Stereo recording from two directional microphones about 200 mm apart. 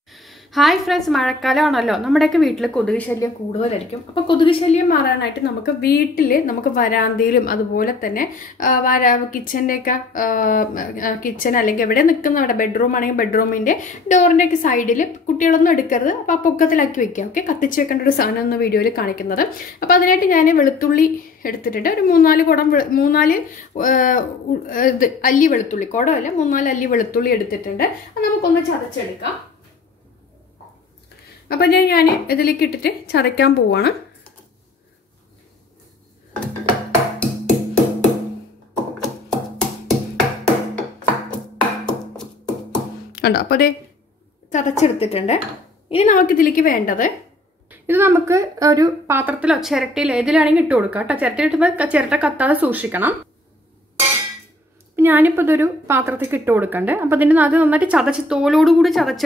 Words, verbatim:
Hi friends, മഴക്കാലമാണല്ലോ. നമ്മുടെയൊക്കെ വീട്ടിൽ കൊതുക് ശല്യം കൂടുതലായിരിക്കും. അപ്പോൾ കൊതുക് ശല്യം മാറാനായിട്ട് നമുക്ക് വീട്ടിൽ നമുക്ക് വരാന്തയിലും അതുപോലെ തന്നെ വര കിച്ചൻ്റെയൊക്കെ കിച്ചൺ അല്ലെങ്കിൽ എവിടെ നിൽക്കുന്ന അവിടെ ബെഡ്റൂം ആണെങ്കിൽ ബെഡ്റൂമിൻ്റെ ഡോറിൻ്റെയൊക്കെ സൈഡിൽ കുട്ടികളൊന്നും എടുക്കരുത്. അപ്പോൾ ആ പൊക്കത്തിലാക്കി വെക്കുക. ഓക്കെ, കത്തിച്ച് വെക്കേണ്ട ഒരു സാധനം ഒന്ന് വീഡിയോയിൽ കാണിക്കുന്നത്. അപ്പോൾ അതിനായിട്ട് ഞാൻ വെളുത്തുള്ളി എടുത്തിട്ടുണ്ട്. ഒരു മൂന്നാല് കുടം മൂന്നാല് ഇത് അല്ലി വെളുത്തുള്ളി, കുടമല്ല മൂന്നാല് അല്ലി വെളുത്തുള്ളി എടുത്തിട്ടുണ്ട്. അത് നമുക്കൊന്ന് ചതച്ചെടുക്കാം. അപ്പം ഞാൻ ഞാൻ ഇതിലേക്ക് ഇട്ടിട്ട് ചതയ്ക്കാൻ പോവാണ്. കണ്ടോ? അപ്പോൾ അത് ചതച്ചെടുത്തിട്ടുണ്ട്. ഇനി നമുക്കിതിലേക്ക് വേണ്ടത്, ഇത് നമുക്ക് ഒരു പാത്രത്തിലോ ചിരട്ടയിലോ ഏതിലാണെങ്കിൽ ഇട്ട് കൊടുക്കാം കേട്ടോ. ചിരട്ട ഇട്ടുമ്പോൾ ചിരട്ട കത്താതെ സൂക്ഷിക്കണം. ഞാനിപ്പോൾ ഇതൊരു പാത്രത്തേക്ക് ഇട്ട് കൊടുക്കണ്ടേ. അപ്പം അതിൻ്റെ അത് നന്നായിട്ട് ചതച്ച് തോലോടുകൂടി ചതച്ച്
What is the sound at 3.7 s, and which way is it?
Speech, 25° left (ahead or behind).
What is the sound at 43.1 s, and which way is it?
Speech, 55° left (ahead or behind).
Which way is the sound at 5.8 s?
50° left (ahead or behind).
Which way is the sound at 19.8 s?
45° left (ahead or behind).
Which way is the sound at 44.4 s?
40° left (ahead or behind).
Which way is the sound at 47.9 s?
15° right (ahead or behind).